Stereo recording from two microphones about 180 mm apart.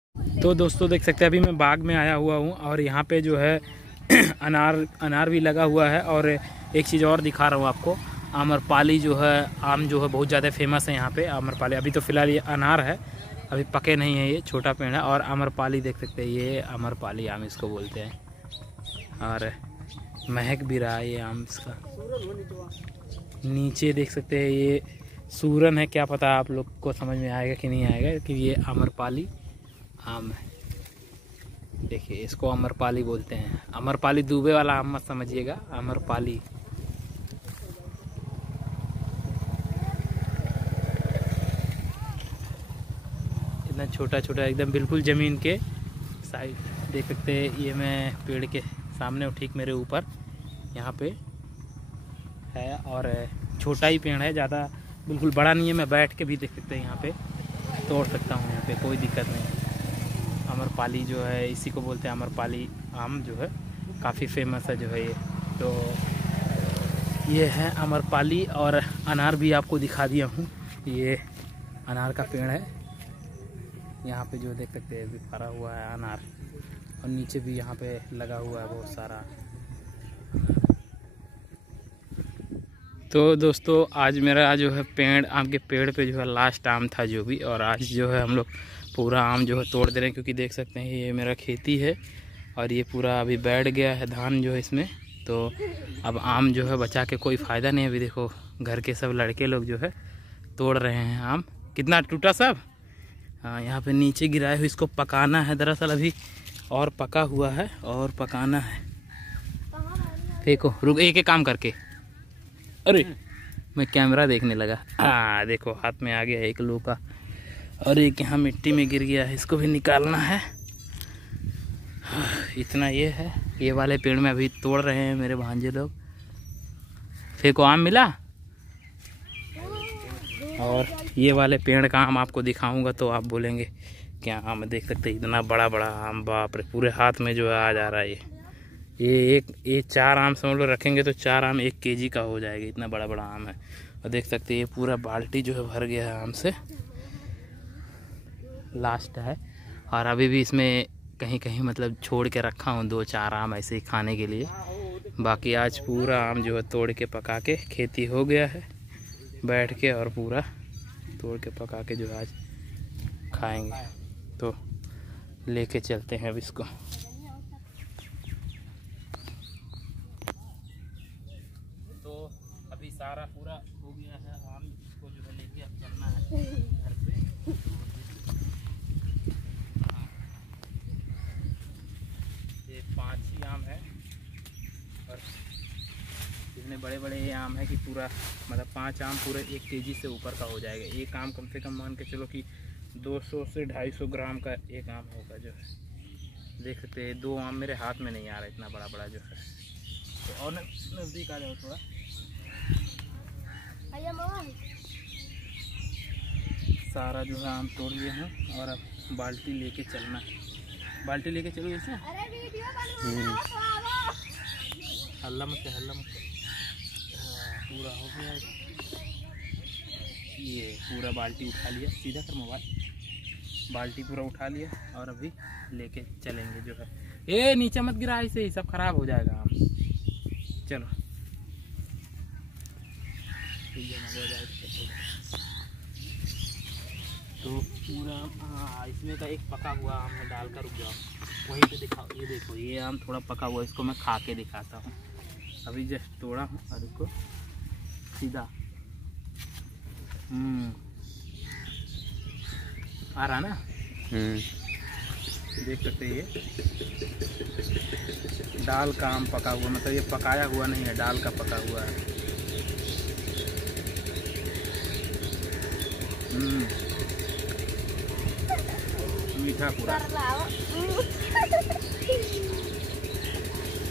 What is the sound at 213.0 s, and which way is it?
Speech, 5° right (ahead or behind).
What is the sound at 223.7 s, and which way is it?
Speech, centre (ahead or behind).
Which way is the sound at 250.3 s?
15° right (ahead or behind).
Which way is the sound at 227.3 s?
5° left (ahead or behind).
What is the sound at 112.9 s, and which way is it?
Speech, 30° right (ahead or behind).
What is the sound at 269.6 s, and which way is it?
Speech, 10° right (ahead or behind).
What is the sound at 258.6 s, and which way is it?
Speech, 15° right (ahead or behind).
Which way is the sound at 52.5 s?
5° left (ahead or behind).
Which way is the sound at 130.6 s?
30° right (ahead or behind).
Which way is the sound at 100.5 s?
Centre (ahead or behind).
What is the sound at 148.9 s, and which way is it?
Speech, 10° right (ahead or behind).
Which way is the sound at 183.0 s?
10° right (ahead or behind).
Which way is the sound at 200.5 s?
5° right (ahead or behind).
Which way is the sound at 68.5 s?
5° left (ahead or behind).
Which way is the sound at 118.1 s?
5° left (ahead or behind).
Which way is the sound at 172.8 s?
Centre (ahead or behind).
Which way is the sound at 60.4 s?
15° left (ahead or behind).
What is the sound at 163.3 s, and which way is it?
Speech, 5° right (ahead or behind).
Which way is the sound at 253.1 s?
10° right (ahead or behind).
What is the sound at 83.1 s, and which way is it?
Speech, 5° right (ahead or behind).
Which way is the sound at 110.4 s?
10° left (ahead or behind).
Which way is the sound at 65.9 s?
45° left (ahead or behind).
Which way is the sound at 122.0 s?
5° right (ahead or behind).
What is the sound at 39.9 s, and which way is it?
Vehicle, 60° right (ahead or behind).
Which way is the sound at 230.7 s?
5° right (ahead or behind).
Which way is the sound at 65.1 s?
25° left (ahead or behind).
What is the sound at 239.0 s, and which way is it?
Speech, centre (ahead or behind).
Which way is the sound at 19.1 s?
5° right (ahead or behind).